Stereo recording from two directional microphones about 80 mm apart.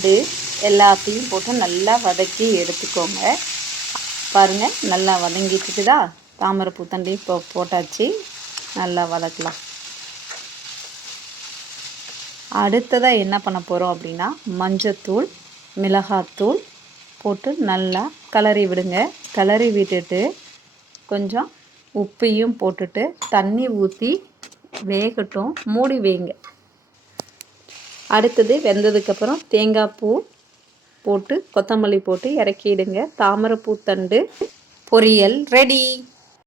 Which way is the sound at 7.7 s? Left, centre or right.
Right.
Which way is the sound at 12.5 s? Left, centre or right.
Right.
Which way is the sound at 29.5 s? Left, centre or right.
Right.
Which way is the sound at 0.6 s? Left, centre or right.
Right.